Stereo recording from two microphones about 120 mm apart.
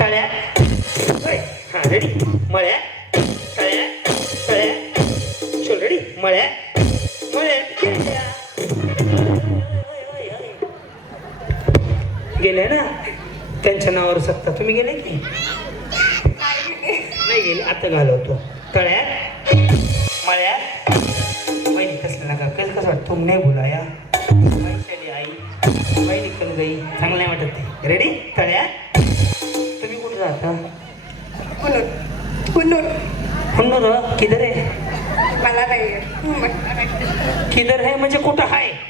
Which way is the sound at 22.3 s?
25° left (ahead or behind).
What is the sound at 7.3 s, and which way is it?
Music, 25° left (ahead or behind).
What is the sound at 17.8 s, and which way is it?
A man's voice, 25° left (ahead or behind).